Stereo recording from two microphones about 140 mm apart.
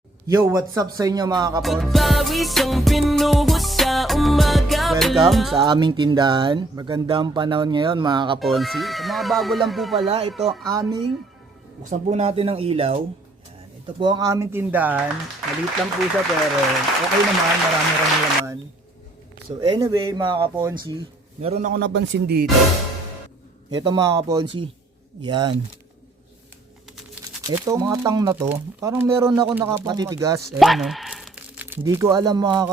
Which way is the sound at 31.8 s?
20° right (ahead or behind).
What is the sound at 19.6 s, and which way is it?
Speech, 30° right (ahead or behind).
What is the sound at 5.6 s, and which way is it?
Speech, 35° right (ahead or behind).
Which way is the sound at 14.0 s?
30° right (ahead or behind).